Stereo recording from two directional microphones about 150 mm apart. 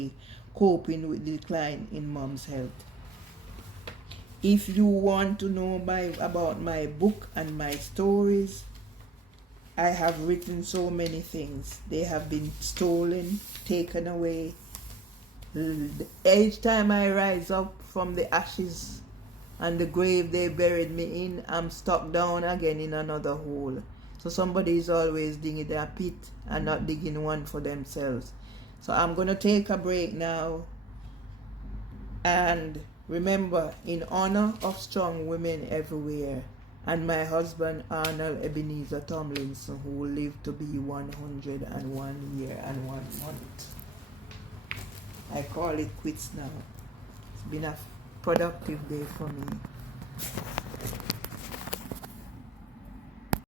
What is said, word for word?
coping with the decline in mom's health. If you want to know my, about my book and my stories, I have written so many things. They have been stolen, taken away. Each time I rise up from the ashes and the grave they buried me in, I'm stuck down again in another hole. So somebody is always digging their pit and not digging one for themselves. So I'm going to take a break now. And remember, in honor of strong women everywhere, and my husband Arnold Ebenezer Tomlinson, who will live to be one hundred and one year and one month. I call it quits now. It's been a productive day for me.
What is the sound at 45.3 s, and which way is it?
Speech, 35° right (ahead or behind).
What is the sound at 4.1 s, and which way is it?
Speech, 35° right (ahead or behind).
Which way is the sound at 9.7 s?
40° right (ahead or behind).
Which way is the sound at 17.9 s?
20° right (ahead or behind).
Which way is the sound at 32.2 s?
35° right (ahead or behind).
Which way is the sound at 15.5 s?
25° right (ahead or behind).